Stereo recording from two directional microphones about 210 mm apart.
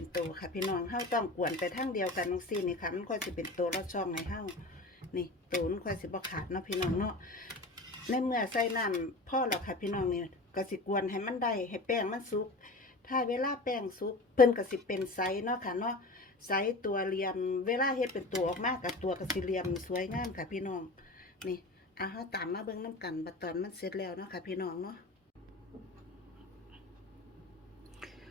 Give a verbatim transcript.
ตัวค่ะพี่น้องเฮาต้องกวนไปทั้งเดียวกันทั้งสี่นี่ค่ะมันค่อยจะเป็นตัวรอดช่องในเฮานี่ตัวมันค่อยสิบ่ขาดเนาะพี่น้องเนาะในเมื่อใส่น้ำพ่อหรอกค่ะพี่น้องนี่ก็สิกวนให้มันได้ให้แป้งมันสุกถ้าเวลาแป้งสุกเพิ่นก็สิเป็นไซส์เนาะค่ะเนาะไซส์ตัวเหลี่ยมเวลาเฮ็ดเป็นตัวออกมากับตัวก็สิเหลี่ยมสวยงามค่ะพี่น้องนี่อ่ะเฮาตามมาเบิ่งน้ำกันบัดตอนมันเสร็จแล้วเนาะค่ะพี่น้องเนาะ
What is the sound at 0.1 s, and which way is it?
Speech, 45° left (ahead or behind).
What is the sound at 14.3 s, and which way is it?
A woman's voice, 40° left (ahead or behind).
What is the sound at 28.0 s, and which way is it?
Biting, centre (ahead or behind).